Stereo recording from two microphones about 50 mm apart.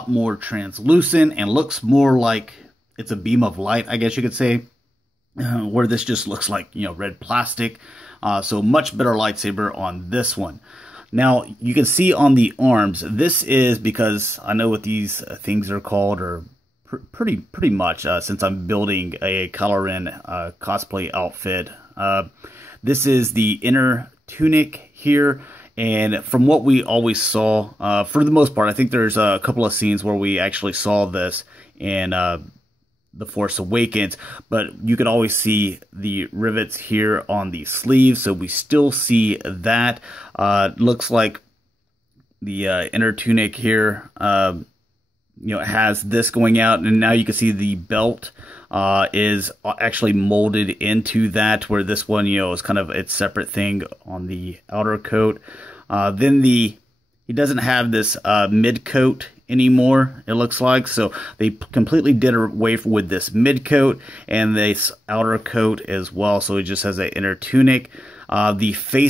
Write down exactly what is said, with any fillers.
more translucent and looks more like it's a beam of light, I guess you could say, uh, where this just looks like, you know, red plastic. Uh, so much better lightsaber on this one. Now, you can see on the arms, this is because I know what these things are called, or pr pretty pretty much, uh, since I'm building a Kylo Ren uh, cosplay outfit. Uh, this is the inner tunic here, and from what we always saw, uh, for the most part, I think there's a couple of scenes where we actually saw this in uh, The Force Awakens, but you can always see the rivets here on the sleeves, so we still see that. Uh, looks like the uh, inner tunic here, uh, you know, has this going out, and now you can see the belt uh, is actually molded into that, where this one, you know, is kind of its separate thing on the outer coat. Uh, then the he doesn't have this uh, mid coat anymore, it looks like, so they completely did away with this mid coat and this outer coat as well, so it just has an inner tunic. Uh, the face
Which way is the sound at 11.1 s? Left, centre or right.
Right.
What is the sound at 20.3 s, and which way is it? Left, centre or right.
Speech, right.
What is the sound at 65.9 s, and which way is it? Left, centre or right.
Speech, right.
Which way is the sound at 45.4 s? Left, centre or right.
Right.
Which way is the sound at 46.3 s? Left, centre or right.
Right.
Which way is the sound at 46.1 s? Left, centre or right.
Right.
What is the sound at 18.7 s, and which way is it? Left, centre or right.
Speech, right.